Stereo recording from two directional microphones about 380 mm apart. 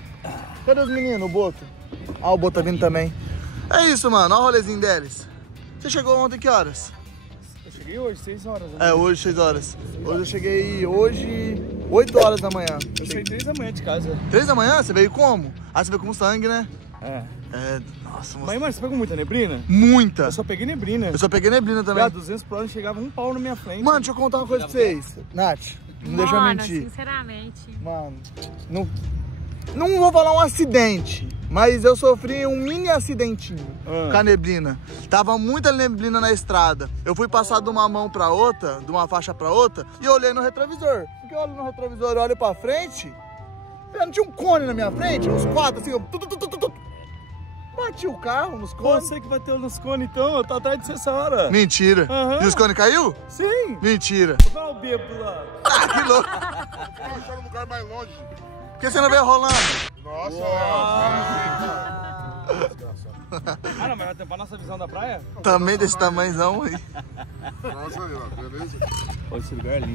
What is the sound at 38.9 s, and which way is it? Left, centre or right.
Speech, right.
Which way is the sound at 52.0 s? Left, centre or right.
Centre.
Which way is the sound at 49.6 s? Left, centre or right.
Centre.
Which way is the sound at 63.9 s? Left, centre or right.
Right.